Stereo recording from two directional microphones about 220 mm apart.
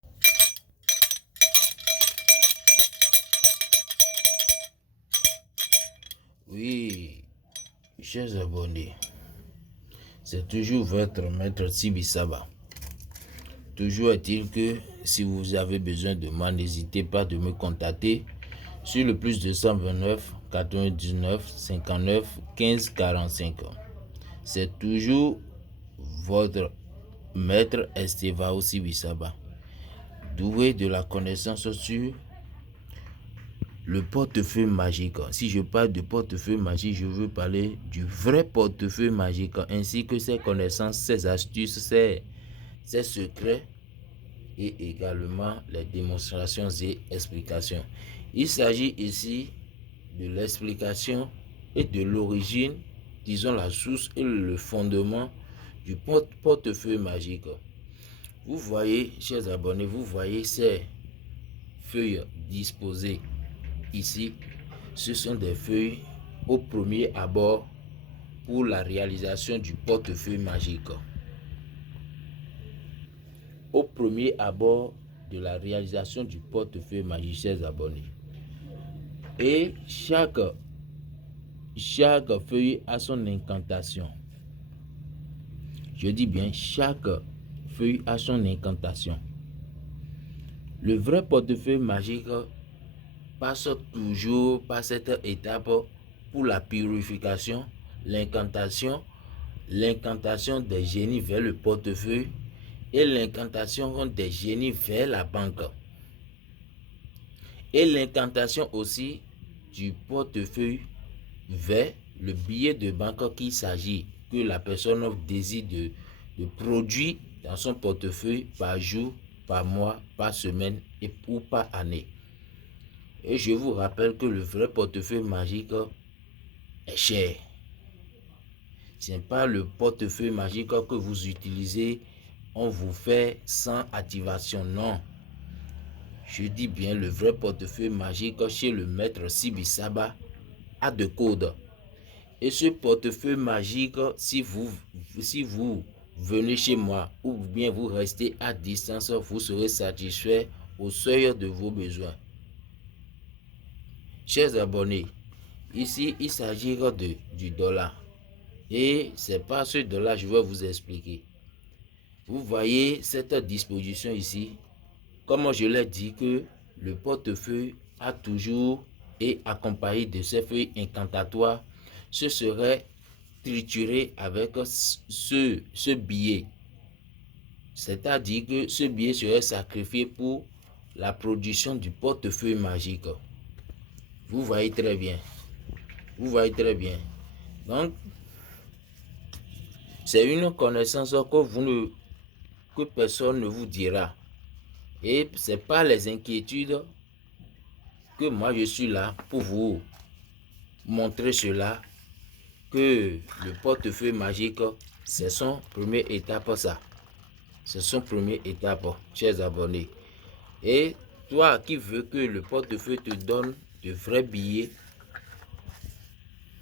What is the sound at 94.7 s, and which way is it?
Speech, 30° right (ahead or behind).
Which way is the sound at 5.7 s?
35° right (ahead or behind).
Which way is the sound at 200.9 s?
25° right (ahead or behind).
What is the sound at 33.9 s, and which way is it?
Speech, 35° right (ahead or behind).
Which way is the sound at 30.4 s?
35° right (ahead or behind).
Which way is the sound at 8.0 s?
35° right (ahead or behind).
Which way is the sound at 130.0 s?
30° right (ahead or behind).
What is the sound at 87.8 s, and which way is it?
Speech, 35° right (ahead or behind).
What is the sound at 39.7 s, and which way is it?
Speech, 35° right (ahead or behind).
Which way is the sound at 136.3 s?
30° right (ahead or behind).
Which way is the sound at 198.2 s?
30° right (ahead or behind).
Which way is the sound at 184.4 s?
35° right (ahead or behind).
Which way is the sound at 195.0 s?
30° right (ahead or behind).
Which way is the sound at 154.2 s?
35° right (ahead or behind).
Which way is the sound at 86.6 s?
35° right (ahead or behind).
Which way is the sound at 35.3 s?
35° right (ahead or behind).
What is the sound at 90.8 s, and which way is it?
Speech, 30° right (ahead or behind).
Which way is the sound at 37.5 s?
35° right (ahead or behind).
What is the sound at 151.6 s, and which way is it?
Speech, 30° right (ahead or behind).